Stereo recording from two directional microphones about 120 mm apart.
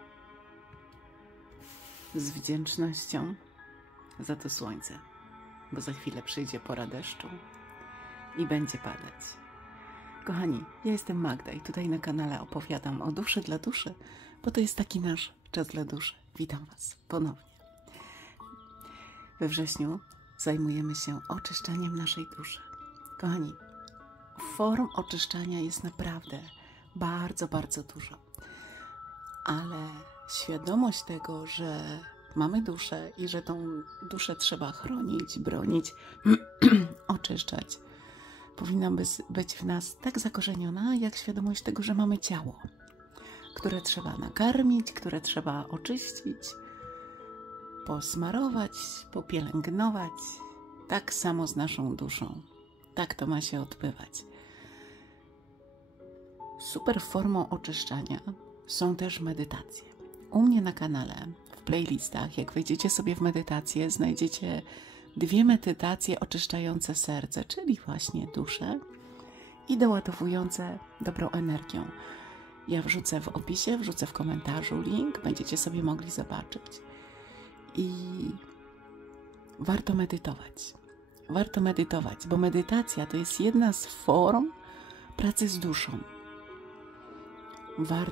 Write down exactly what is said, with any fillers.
z wdzięcznością za to słońce, bo za chwilę przyjdzie pora deszczu i będzie padać. Kochani, ja jestem Magda i tutaj na kanale opowiadam o duszy dla duszy, bo to jest taki nasz czas dla duszy. Witam Was ponownie. We wrześniu zajmujemy się oczyszczaniem naszej duszy. Kochani, form oczyszczania jest naprawdę bardzo, bardzo dużo. Ale świadomość tego, że mamy duszę i że tą duszę trzeba chronić, bronić, oczyszczać, powinna być w nas tak zakorzeniona, jak świadomość tego, że mamy ciało, które trzeba nakarmić, które trzeba oczyścić, posmarować, popielęgnować. Tak samo z naszą duszą. Tak to ma się odbywać. Super formą oczyszczania są też medytacje. U mnie na kanale, w playlistach, jak wejdziecie sobie w medytację, znajdziecie dwie medytacje oczyszczające serce, czyli właśnie duszę i doładowujące dobrą energią. Ja wrzucę w opisie, wrzucę w komentarzu link, będziecie sobie mogli zobaczyć. I warto medytować. Warto medytować, bo medytacja to jest jedna z form pracy z duszą. Warto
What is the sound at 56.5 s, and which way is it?
Speech, 25° right (ahead or behind).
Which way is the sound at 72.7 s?
50° right (ahead or behind).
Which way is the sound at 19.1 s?
20° right (ahead or behind).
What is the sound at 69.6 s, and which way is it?
Speech, 30° right (ahead or behind).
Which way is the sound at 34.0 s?
50° right (ahead or behind).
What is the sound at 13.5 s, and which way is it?
Speech, 35° right (ahead or behind).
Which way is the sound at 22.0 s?
25° right (ahead or behind).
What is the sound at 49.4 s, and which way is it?
Speech, 25° right (ahead or behind).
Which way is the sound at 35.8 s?
5° left (ahead or behind).